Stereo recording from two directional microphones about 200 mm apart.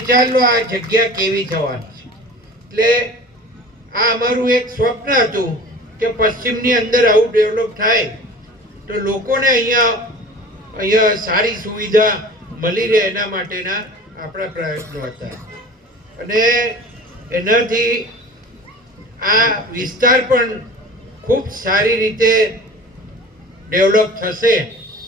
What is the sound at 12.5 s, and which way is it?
A man's voice, 45° right (ahead or behind).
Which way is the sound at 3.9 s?
45° right (ahead or behind).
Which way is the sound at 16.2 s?
45° right (ahead or behind).